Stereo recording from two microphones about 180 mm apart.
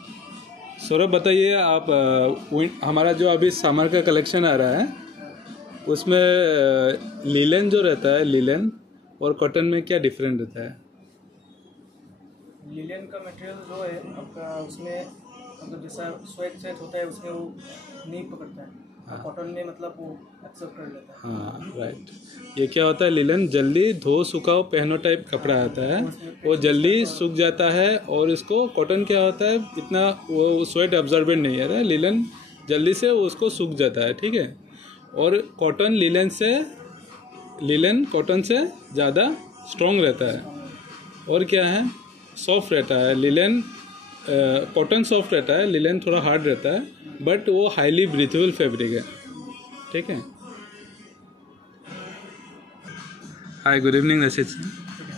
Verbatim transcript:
सौरभ बताइए आप, आ, हमारा जो अभी समर का कलेक्शन आ रहा है उसमें लीलन जो रहता है, लीलन और कॉटन में क्या डिफरेंट रहता है? लीलन का मटेरियल जो है आपका उसमें मतलब जैसा स्वेट सेट होता है उसमें वो नहीं पकड़ता है। हाँ। कॉटन में मतलब वो एक्सेप्ट कर लेता है। हाँ राइट। ये क्या होता है, लीलन जल्दी धो सुखाओ पहनो टाइप कपड़ा आता है, वो जल्दी सूख जाता है। और इसको कॉटन क्या होता है, इतना वो स्वेट एब्जॉर्बेंट नहीं है, लीलन जल्दी से उसको सूख जाता है, ठीक है। और कॉटन लीलन से लीलन कॉटन से ज़्यादा स्ट्रॉन्ग रहता है और क्या है, सॉफ्ट रहता है। लीलन कॉटन सॉफ्ट रहता है, लीलन थोड़ा हार्ड रहता है, बट वो हाईली ब्रीथेबल फैब्रिक है, ठीक है। हाय, गुड इवनिंग रशीद।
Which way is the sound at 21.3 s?
30° right (ahead or behind).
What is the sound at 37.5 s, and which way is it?
Speech, 35° right (ahead or behind).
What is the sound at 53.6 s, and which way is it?
Speech, 30° right (ahead or behind).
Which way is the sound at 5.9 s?
30° right (ahead or behind).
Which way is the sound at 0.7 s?
35° right (ahead or behind).